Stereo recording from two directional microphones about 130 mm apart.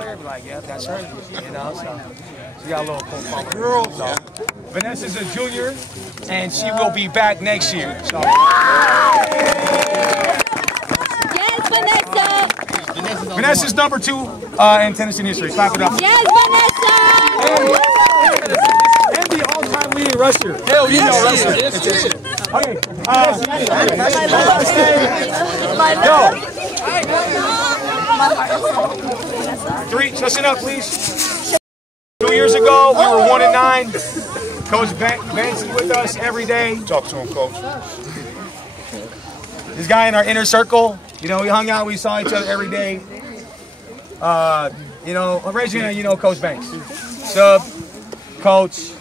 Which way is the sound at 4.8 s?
10° right (ahead or behind).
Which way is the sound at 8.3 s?
15° left (ahead or behind).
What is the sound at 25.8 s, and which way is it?
Speech, 20° right (ahead or behind).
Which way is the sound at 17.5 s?
30° right (ahead or behind).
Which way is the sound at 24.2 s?
35° right (ahead or behind).